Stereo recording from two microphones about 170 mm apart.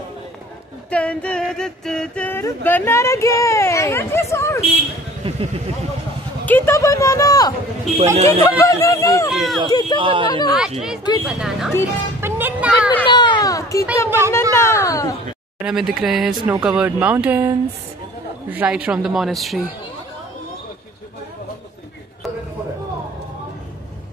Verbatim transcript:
Banana game. Kita banana. Kita banana. Kita banana. Banana. Banana. Kita banana. हमें दिख रहे हैं snow covered mountains right from the monastery.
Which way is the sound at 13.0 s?
25° left (ahead or behind).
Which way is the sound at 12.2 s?
10° right (ahead or behind).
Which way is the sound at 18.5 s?
10° right (ahead or behind).